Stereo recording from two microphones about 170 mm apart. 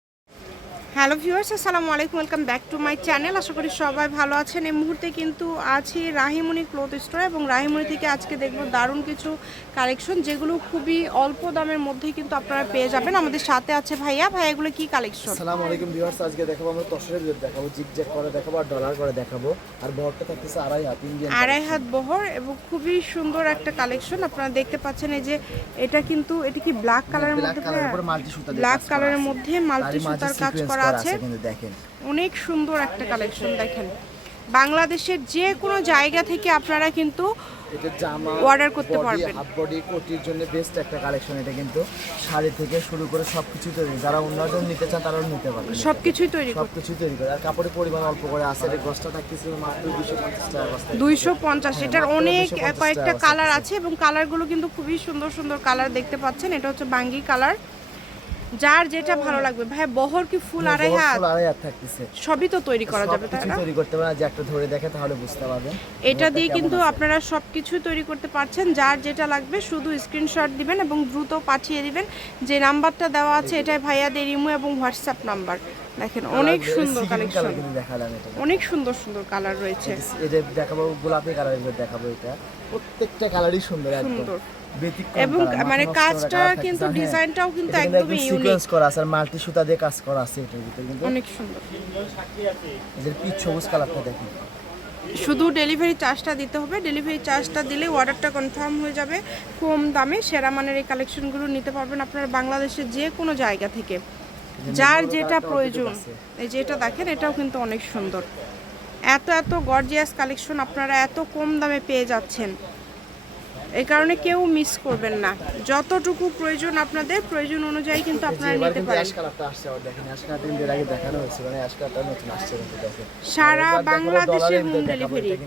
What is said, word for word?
Hello viewers, আসসালামু আলাইকুম, welcome back to my channel. আশা করি সবাই ভালো আছেন। এই মুহূর্তে কিন্তু আছি রাহিমণি ক্লথ স্টোর এবং রাহিমণি থেকে আজকে দেখবো দারুণ কিছু কালেকশন, যেগুলো খুবই অল্প দামের মধ্যে কিন্তু আপনারা পেয়ে যাবেন। আমাদের সাথে আছে ভাইয়া। ভাইয়া, এগুলো কি কালেকশন? আসসালামু আলাইকুম ভিউয়ার্স, আজকে দেখাবো আমরা তসরের ভিতর দেখাবো, জিগজ্যাগ করে দেখাবো আর ডলার করে দেখাবো। আর বহরটা থাকতেছে আড়াই হাত, ইন্ডিয়ান আড়াই হাত বহর এবং খুবই সুন্দর একটা কালেকশন। আপনারা দেখতে পাচ্ছেন এই যে এটা কিন্তু এটা কি ব্ল্যাক কালারের মধ্যে, ব্ল্যাক কালারের মধ্যে মাল্টি সুতার কাজ করা আছে। দেখেন অনেক সুন্দর একটা কালেকশন। দেখেন বাংলাদেশের যে কোনো জায়গা থেকে আপনারা কিন্তু এটা জামা অর্ডার করতে পারবেন। হাফ বডি কোটির জন্য বেস্ট একটা কালেকশন। এটা কিন্তু শাড়ি থেকে শুরু করে সবকিছু তৈরি, যারা অন্যজন নিতে চান তারাও নিতে পারবেন। সবকিছুই তৈরি সবকিছু তৈরি করে। আর কাপড়ের পরিমাণ অল্প করে আছে। এর গসটা থাকতেছে মাত্র দুইশো পঞ্চাশ টাকা। দুইশো পঞ্চাশ। এটার অনেক কয়েকটা কালার আছে এবং কালারগুলো কিন্তু খুবই সুন্দর সুন্দর কালার দেখতে পাচ্ছেন। এটা হচ্ছে বাঙ্গি কালার, যার যেটা ভালো লাগবে। ভাই বহর কি ফুল আড়াই হাত? ফুল আড়াই হাত থাকতেছে। সবই তো তৈরি করা যাবে, তাই না? তৈরি করতে পারেন, যে একটা ধরে দেখে তাহলে বুঝতে পারবেন। এটা দিয়ে কিন্তু আপনারা সবকিছু তৈরি করতে পারছেন। যার যেটা লাগবে শুধু স্ক্রিনশট দিবেন এবং দ্রুত পাঠিয়ে দিবেন। যে নাম্বারটা দেওয়া আছে এটাই ভাইয়াদের ইমো এবং হোয়াটসঅ্যাপ নাম্বার। দেখেন অনেক সুন্দর কালেকশন, অনেক সুন্দর সুন্দর কালার রয়েছে। এটা দেখাবো গোলাপি কালারের, দেখাবো এটা প্রত্যেকটা কালারই সুন্দর একদম এবং মানে কাজটা কিন্তু ডিজাইনটাও কিন্তু একদমই ইউনিক সিকোয়েন্স করা আছে আর মাল্টি সুতা দিয়ে কাজ করা আছে। এটার ভিতরে কিন্তু অনেক সুন্দর। এর পিচ সবুজ কালারটা দেখুন। শুধু ডেলিভারি চার্জটা দিতে হবে। ডেলিভারি চার্জটা দিলে অর্ডারটা কনফার্ম হয়ে যাবে। কম দামে সেরা মানের এই কালেকশনগুলো নিতে পারবেন আপনারা বাংলাদেশের যে কোনো জায়গা থেকে, যার যেটা প্রয়োজন। এই যে এটা দেখেন, এটাও কিন্তু অনেক সুন্দর। এত এত গর্জিয়াস কালেকশন আপনারা এত কম দামে পেয়ে যাচ্ছেন, এই কারণে কেউ মিস করবেন না। যতটুকু প্রয়োজন আপনাদের প্রয়োজন অনুযায়ী কিন্তু আপনারা নিতে পারেন। সারা বাংলাদেশে হোম ডেলিভারি।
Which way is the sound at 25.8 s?
15° left (ahead or behind).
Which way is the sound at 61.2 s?
15° left (ahead or behind).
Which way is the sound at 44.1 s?
20° left (ahead or behind).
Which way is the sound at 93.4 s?
15° left (ahead or behind).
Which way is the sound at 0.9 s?
Centre (ahead or behind).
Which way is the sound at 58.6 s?
5° right (ahead or behind).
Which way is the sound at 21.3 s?
Centre (ahead or behind).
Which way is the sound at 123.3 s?
5° right (ahead or behind).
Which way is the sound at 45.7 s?
5° right (ahead or behind).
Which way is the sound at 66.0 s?
5° left (ahead or behind).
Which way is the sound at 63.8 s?
Centre (ahead or behind).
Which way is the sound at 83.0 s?
30° left (ahead or behind).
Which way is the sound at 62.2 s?
Centre (ahead or behind).